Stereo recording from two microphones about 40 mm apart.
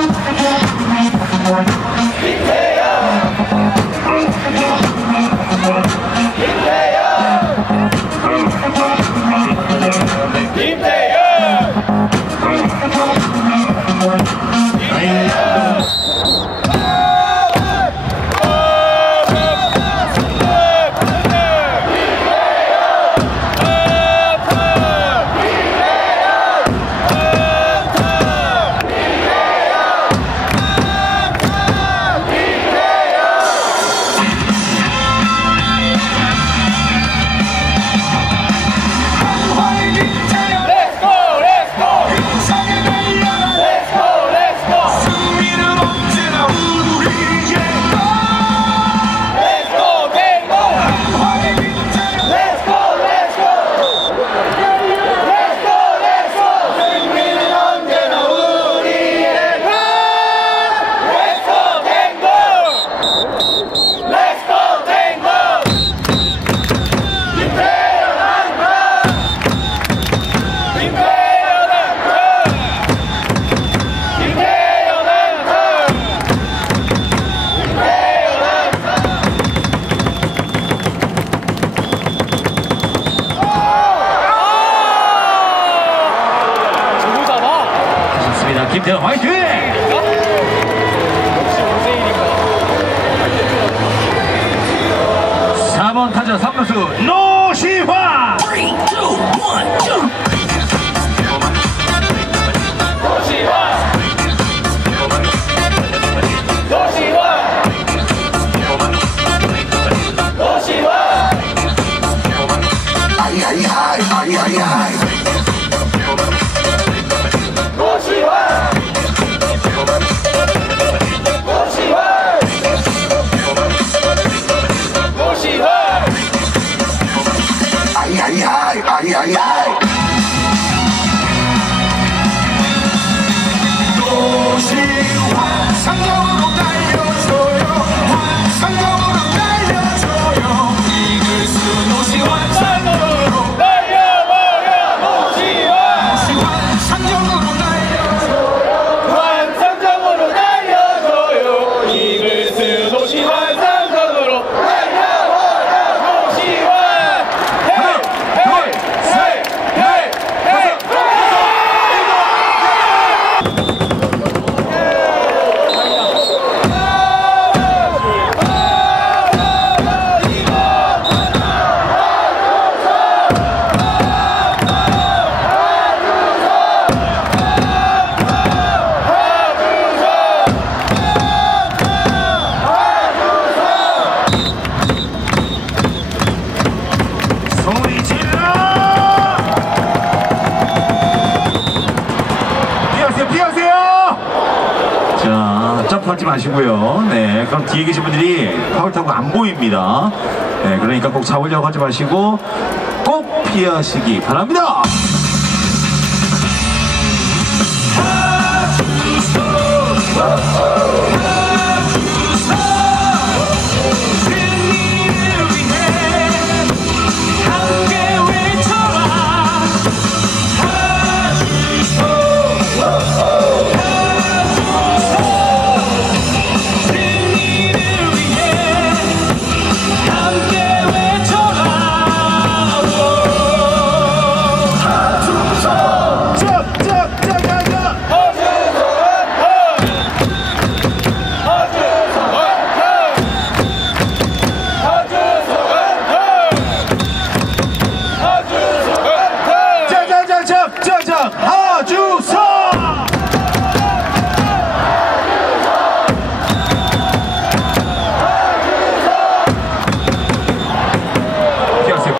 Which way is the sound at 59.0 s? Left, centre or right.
Left.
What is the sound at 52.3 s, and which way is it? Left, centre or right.
Crowd, left.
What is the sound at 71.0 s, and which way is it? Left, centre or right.
Battle cry, left.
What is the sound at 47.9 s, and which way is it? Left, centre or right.
Music, right.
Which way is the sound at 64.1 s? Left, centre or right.
Left.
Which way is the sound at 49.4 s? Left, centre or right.
Left.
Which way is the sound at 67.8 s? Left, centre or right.
Left.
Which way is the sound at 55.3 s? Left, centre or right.
Left.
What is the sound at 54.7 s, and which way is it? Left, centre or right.
Run, centre.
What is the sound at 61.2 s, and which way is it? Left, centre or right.
Battle cry, left.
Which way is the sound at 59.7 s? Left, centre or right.
Centre.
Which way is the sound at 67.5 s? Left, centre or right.
Centre.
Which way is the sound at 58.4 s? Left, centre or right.
Centre.